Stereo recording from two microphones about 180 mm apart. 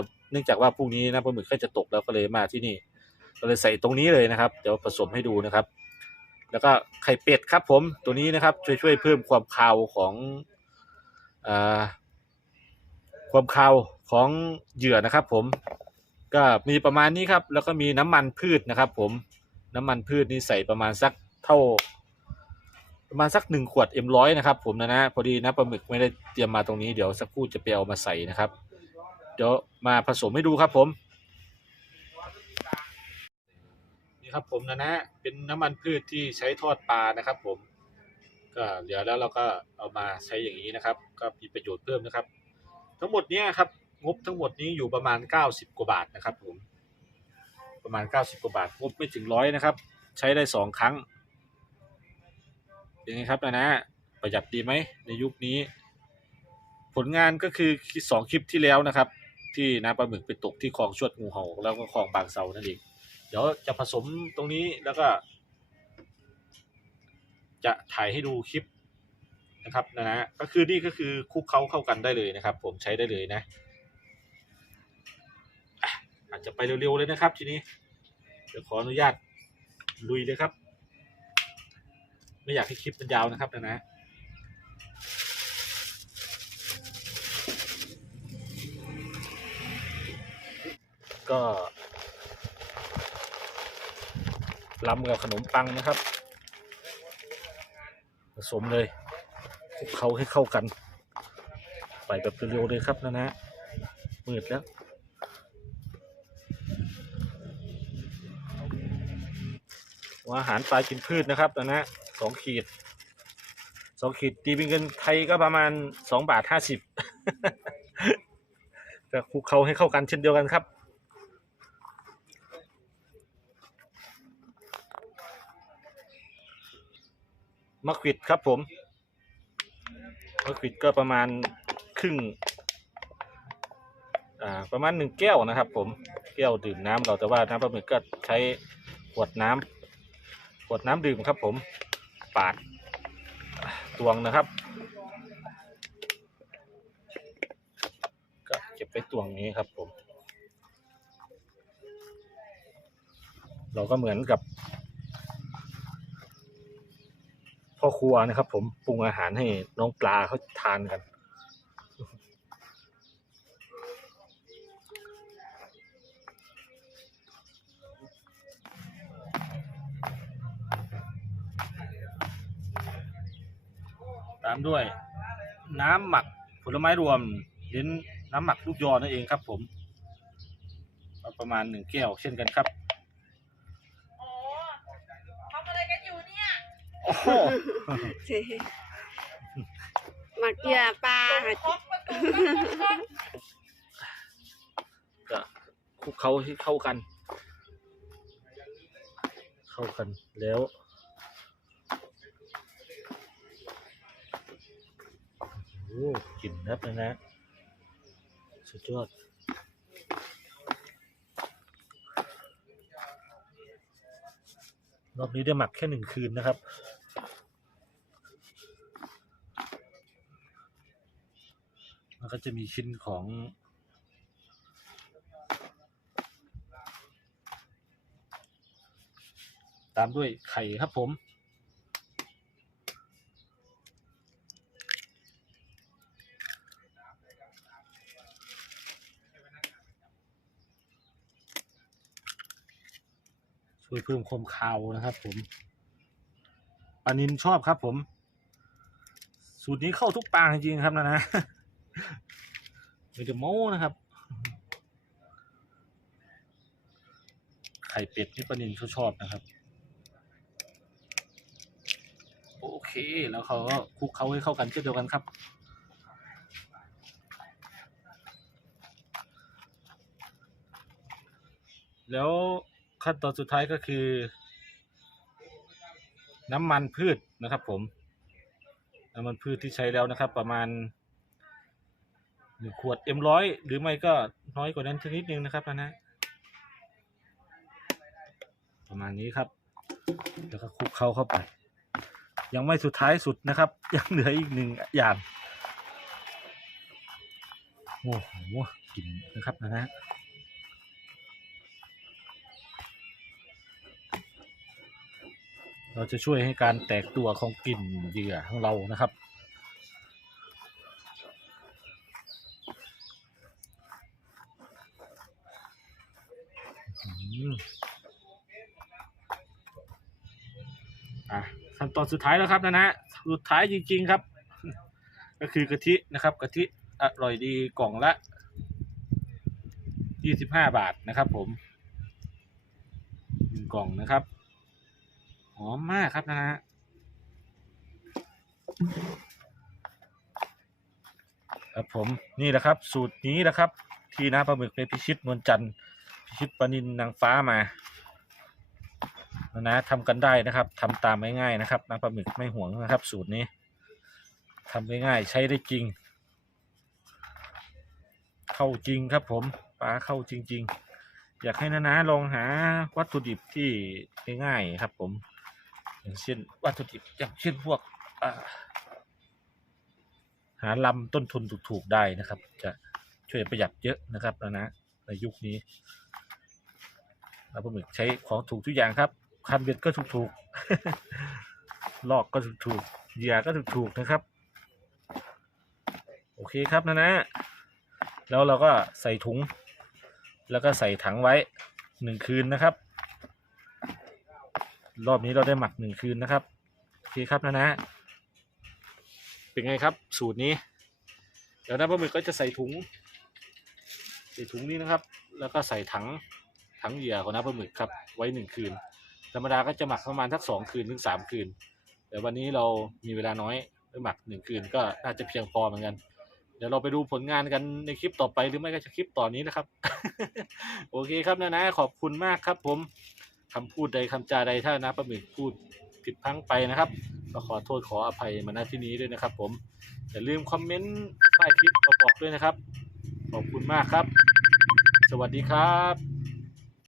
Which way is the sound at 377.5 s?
10° right (ahead or behind).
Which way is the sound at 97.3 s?
40° right (ahead or behind).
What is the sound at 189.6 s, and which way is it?
Chopping, 15° right (ahead or behind).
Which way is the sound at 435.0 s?
10° right (ahead or behind).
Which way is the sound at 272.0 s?
Centre (ahead or behind).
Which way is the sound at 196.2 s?
10° right (ahead or behind).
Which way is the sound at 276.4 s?
Centre (ahead or behind).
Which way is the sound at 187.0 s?
15° right (ahead or behind).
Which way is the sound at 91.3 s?
5° left (ahead or behind).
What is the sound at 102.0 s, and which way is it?
Speech, 15° right (ahead or behind).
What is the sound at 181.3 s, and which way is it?
A man's voice, 10° right (ahead or behind).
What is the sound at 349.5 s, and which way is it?
Speech, 5° right (ahead or behind).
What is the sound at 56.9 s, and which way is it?
Speech, centre (ahead or behind).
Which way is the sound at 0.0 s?
15° left (ahead or behind).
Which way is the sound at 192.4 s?
5° right (ahead or behind).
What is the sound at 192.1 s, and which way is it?
Chuckle, 5° right (ahead or behind).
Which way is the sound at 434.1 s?
50° left (ahead or behind).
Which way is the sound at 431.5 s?
55° left (ahead or behind).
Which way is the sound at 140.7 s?
Centre (ahead or behind).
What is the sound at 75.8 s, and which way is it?
Speech, 5° right (ahead or behind).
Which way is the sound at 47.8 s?
Centre (ahead or behind).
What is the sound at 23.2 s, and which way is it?
Speech, 10° left (ahead or behind).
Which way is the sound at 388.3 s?
10° right (ahead or behind).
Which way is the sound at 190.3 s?
5° right (ahead or behind).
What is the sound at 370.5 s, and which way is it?
A man's voice, 5° right (ahead or behind).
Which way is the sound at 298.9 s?
10° right (ahead or behind).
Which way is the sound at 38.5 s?
5° right (ahead or behind).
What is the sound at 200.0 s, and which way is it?
Speech, 15° right (ahead or behind).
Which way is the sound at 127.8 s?
5° right (ahead or behind).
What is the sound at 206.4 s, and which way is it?
Speech, 5° right (ahead or behind).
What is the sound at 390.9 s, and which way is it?
Speech, 10° right (ahead or behind).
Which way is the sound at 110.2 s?
5° right (ahead or behind).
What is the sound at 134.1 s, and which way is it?
Speech, centre (ahead or behind).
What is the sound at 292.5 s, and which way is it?
Speech, 15° right (ahead or behind).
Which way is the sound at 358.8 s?
10° right (ahead or behind).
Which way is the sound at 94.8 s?
Centre (ahead or behind).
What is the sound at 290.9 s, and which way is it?
Speech, 15° right (ahead or behind).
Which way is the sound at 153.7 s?
10° right (ahead or behind).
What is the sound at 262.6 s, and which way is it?
Speech, 15° right (ahead or behind).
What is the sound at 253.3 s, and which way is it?
Speech, 25° right (ahead or behind).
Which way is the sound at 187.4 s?
5° right (ahead or behind).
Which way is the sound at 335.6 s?
5° right (ahead or behind).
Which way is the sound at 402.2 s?
15° right (ahead or behind).